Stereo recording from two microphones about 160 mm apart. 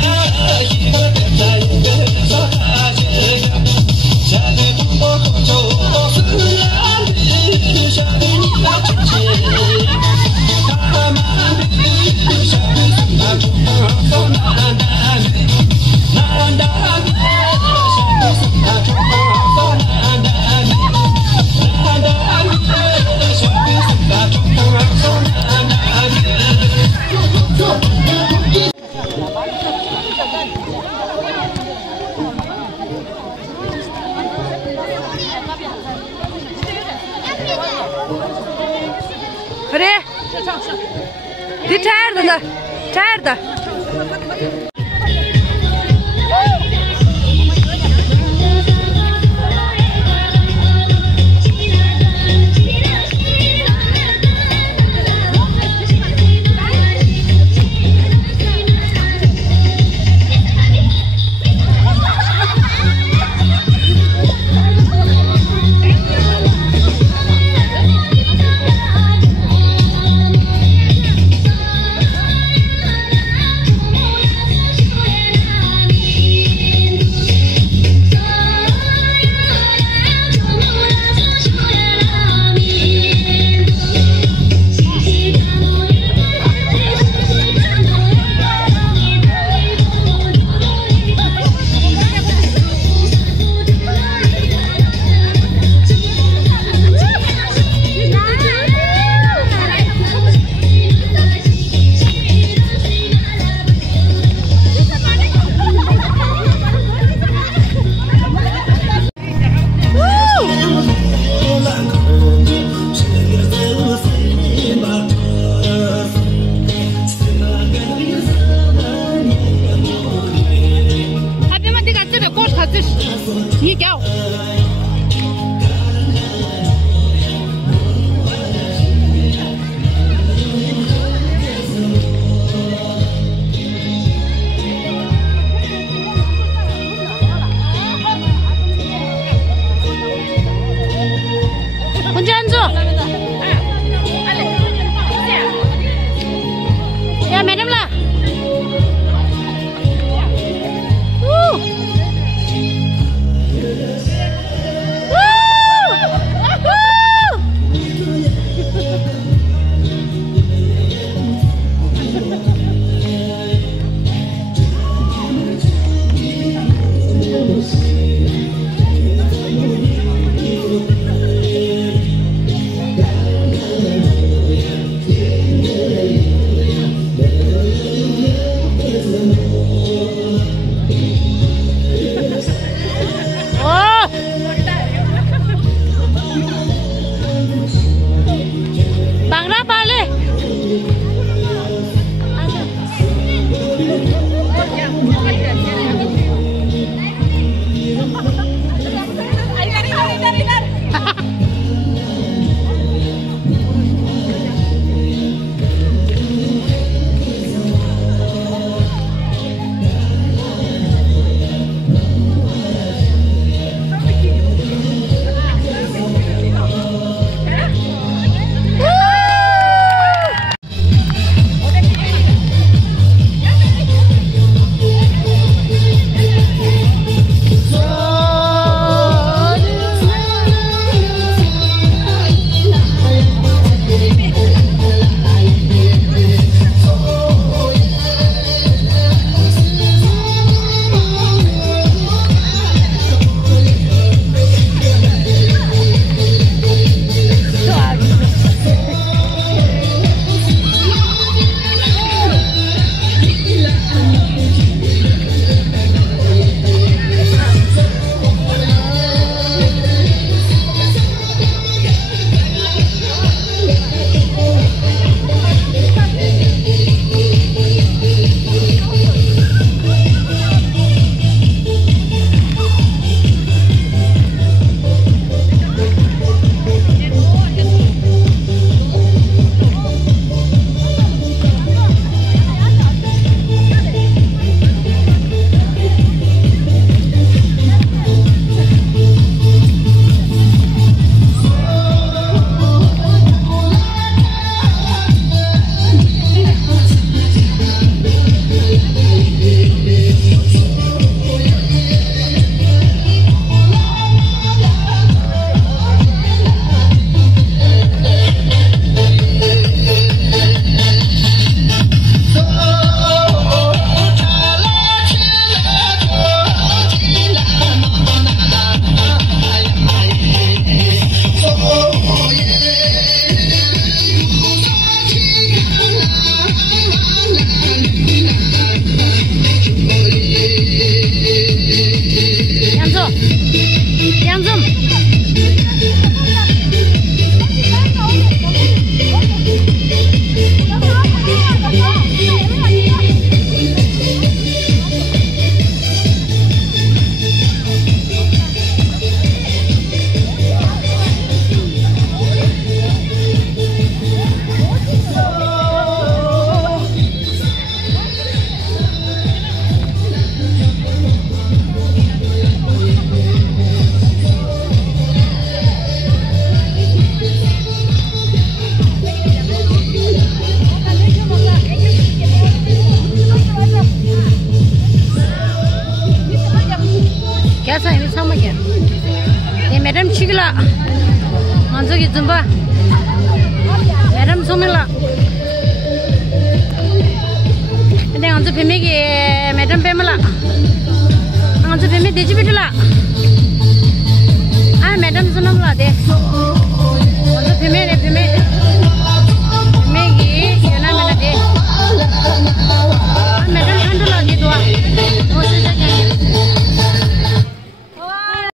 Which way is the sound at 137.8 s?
40° left (ahead or behind).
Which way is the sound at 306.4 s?
25° right (ahead or behind).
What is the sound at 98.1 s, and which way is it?
Music, 90° left.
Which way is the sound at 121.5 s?
60° right (ahead or behind).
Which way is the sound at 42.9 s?
10° right (ahead or behind).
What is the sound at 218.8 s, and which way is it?
Music, 5° right (ahead or behind).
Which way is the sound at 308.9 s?
20° right (ahead or behind).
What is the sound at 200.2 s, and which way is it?
Music, 40° right (ahead or behind).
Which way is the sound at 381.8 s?
5° left (ahead or behind).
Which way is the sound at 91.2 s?
40° left (ahead or behind).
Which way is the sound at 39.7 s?
10° right (ahead or behind).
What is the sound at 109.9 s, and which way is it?
Music, 10° left (ahead or behind).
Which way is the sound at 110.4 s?
10° right (ahead or behind).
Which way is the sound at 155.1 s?
5° left (ahead or behind).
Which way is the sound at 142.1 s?
Centre (ahead or behind).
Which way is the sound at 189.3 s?
Centre (ahead or behind).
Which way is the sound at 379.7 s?
5° left (ahead or behind).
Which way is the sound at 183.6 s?
Centre (ahead or behind).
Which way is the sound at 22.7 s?
35° right (ahead or behind).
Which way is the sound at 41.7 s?
5° right (ahead or behind).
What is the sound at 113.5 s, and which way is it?
Music, 10° right (ahead or behind).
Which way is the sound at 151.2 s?
5° left (ahead or behind).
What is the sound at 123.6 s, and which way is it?
Music, 50° right (ahead or behind).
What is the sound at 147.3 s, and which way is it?
Music, centre (ahead or behind).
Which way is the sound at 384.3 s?
Centre (ahead or behind).